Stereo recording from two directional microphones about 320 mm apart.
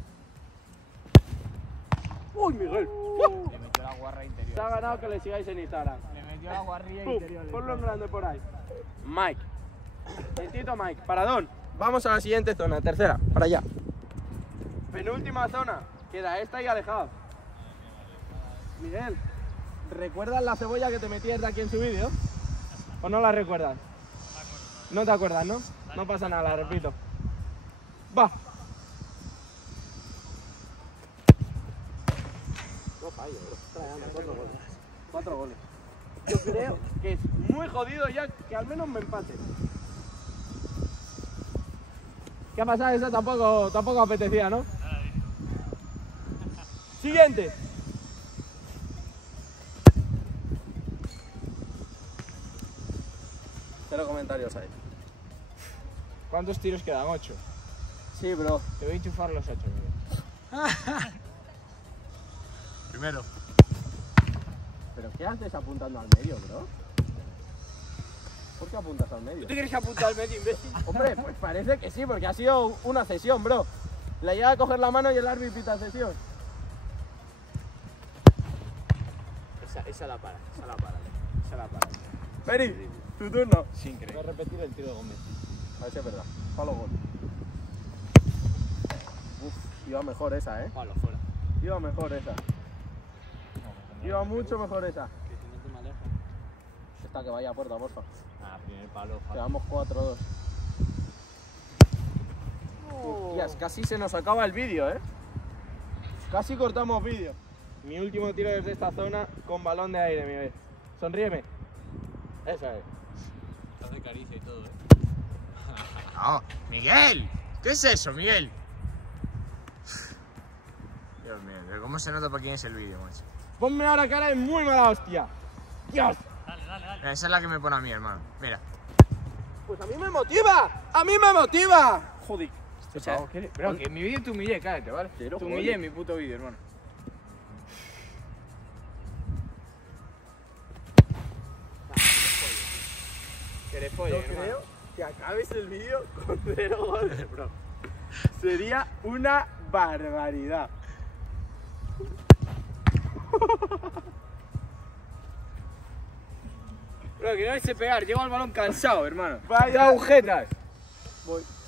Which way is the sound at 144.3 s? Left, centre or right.
Centre.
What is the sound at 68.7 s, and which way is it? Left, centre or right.
Speech, centre.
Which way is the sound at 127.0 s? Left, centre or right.
Centre.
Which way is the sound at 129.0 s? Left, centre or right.
Centre.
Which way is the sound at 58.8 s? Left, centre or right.
Right.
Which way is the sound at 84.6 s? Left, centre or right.
Centre.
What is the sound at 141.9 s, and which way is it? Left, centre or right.
Whip, centre.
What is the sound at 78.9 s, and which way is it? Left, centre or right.
Basketball bounce, centre.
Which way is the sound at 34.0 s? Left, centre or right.
Right.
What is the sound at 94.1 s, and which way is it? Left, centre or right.
Speech, centre.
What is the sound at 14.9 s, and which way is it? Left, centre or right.
Speech, centre.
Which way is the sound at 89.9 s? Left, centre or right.
Centre.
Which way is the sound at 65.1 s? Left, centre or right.
Centre.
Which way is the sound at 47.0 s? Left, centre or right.
Centre.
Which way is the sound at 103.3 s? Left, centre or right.
Centre.